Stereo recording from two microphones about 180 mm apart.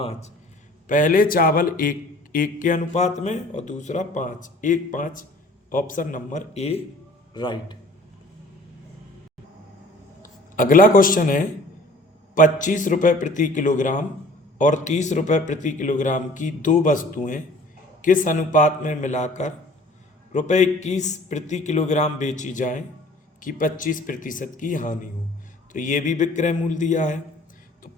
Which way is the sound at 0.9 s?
45° left (ahead or behind).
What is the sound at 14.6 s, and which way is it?
A man's voice, 45° left (ahead or behind).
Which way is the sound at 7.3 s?
25° left (ahead or behind).